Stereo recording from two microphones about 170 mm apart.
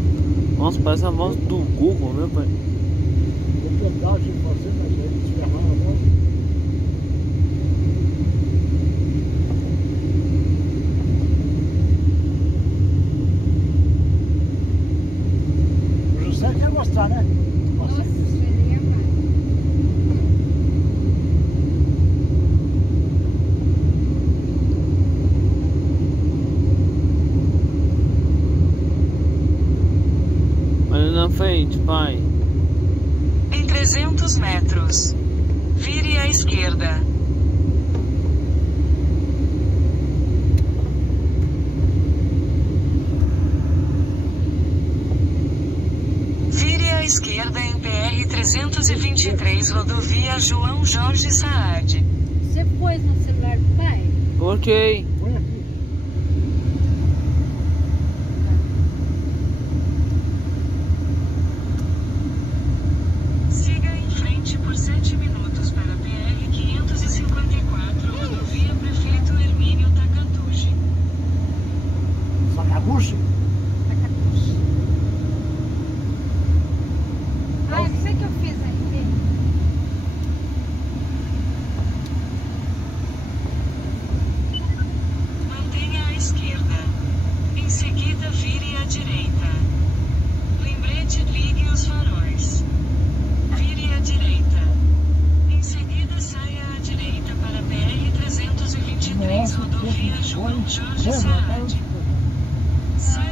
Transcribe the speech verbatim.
Nossa, parece a voz do Google, né, pai? Eu tentava de fazer, mas aí desferrava a voz. O José quer gostar, né? Nossa, ele ia mais. Olha na frente, pai. Em trezentos metros, vire à esquerda. Vire à esquerda em P R trezentos e vinte e três, rodovia João Jorge Saad. Você pôs no celular do pai? Ok. Ah, isso é que eu fiz aqui. Mantenha à esquerda. Em seguida, vire à direita. Lembrete, ligue os faróis. Vire à direita. Em seguida, saia à direita para P R trezentos e vinte e três, rodovia João Jorge Saad.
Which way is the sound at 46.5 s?
15° right (ahead or behind).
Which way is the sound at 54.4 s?
20° right (ahead or behind).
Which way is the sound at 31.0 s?
10° right (ahead or behind).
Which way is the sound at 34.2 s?
10° right (ahead or behind).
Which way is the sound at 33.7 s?
10° right (ahead or behind).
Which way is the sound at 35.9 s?
10° right (ahead or behind).